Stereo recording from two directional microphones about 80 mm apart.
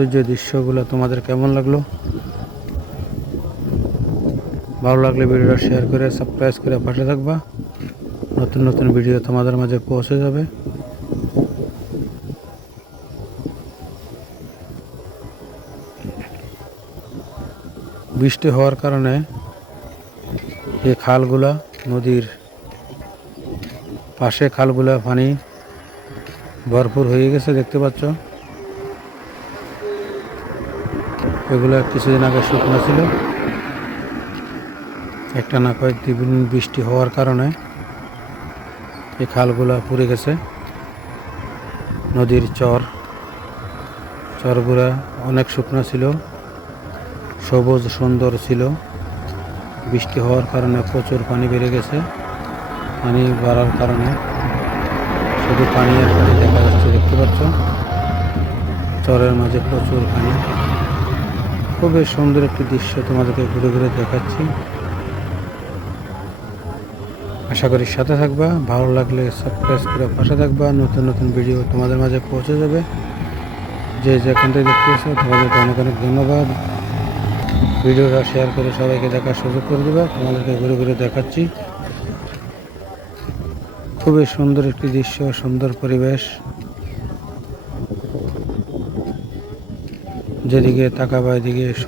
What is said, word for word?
যে দৃশ্যগুলো তোমাদের কেমন লাগলো, ভালো লাগলে ভিডিওটা শেয়ার করে সাবস্ক্রাইব করে পাশে থাকবা। নতুন নতুন ভিডিও তোমাদের মাঝে পৌঁছে যাবে। বৃষ্টি হওয়ার কারণে এই খালগুলা, নদীর পাশে খালগুলা পানি ভরপুর হয়ে গেছে, দেখতে পাচ্ছ। এগুলো কিছুদিন আগে শুকনো ছিল, একটা না কয়েকদিন বৃষ্টি হওয়ার কারণে এই খালগুলা পুড়ে গেছে। নদীর চর চরগুলা অনেক শুকনো ছিল, সবুজ সুন্দর ছিল। বৃষ্টি হওয়ার কারণে প্রচুর পানি বেড়ে গেছে। পানি বাড়ার কারণে শুধু পানি আর পানি দেখা যাচ্ছে, দেখতে পাচ্ছ। চরের মাঝে প্রচুর পানি। খুবই সুন্দর একটি দৃশ্য তোমাদেরকে ঘুরে ঘুরে দেখাচ্ছি। আশা করি সাথে থাকবা, ভালো লাগলে সাবস্ক্রাইব করে পাশে থাকবা। নতুন নতুন ভিডিও তোমাদের মাঝে পৌঁছে যাবে। যে যেখান থেকে দেখতেছো তোমাদেরকে অনেক অনেক ধন্যবাদ। ভিডিওটা শেয়ার করে সবাইকে দেখার সুযোগ করে দেবে। তোমাদেরকে ঘুরে ঘুরে দেখাচ্ছি। খুবই সুন্দর একটি দৃশ্য, সুন্দর পরিবেশ। যেদিকে তাকাবা এদিকে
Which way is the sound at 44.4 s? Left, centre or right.
Right.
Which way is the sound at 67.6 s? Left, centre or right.
Centre.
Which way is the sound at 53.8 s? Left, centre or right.
Centre.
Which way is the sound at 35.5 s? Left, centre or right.
Left.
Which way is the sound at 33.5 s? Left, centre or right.
Centre.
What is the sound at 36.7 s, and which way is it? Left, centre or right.
Speech, left.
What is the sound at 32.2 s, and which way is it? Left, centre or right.
Speech, right.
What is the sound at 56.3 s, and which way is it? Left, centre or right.
Vehicle, right.